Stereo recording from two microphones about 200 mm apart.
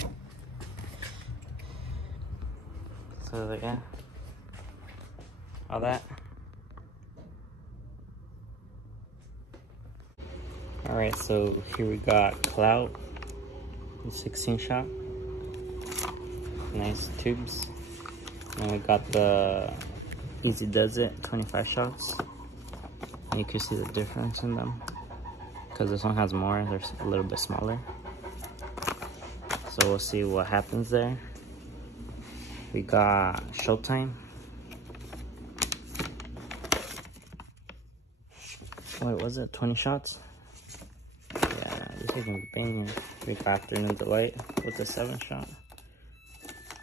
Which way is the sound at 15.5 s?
15° right (ahead or behind).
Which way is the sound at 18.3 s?
15° right (ahead or behind).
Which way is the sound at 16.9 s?
35° right (ahead or behind).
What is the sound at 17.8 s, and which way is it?
Biting, centre (ahead or behind).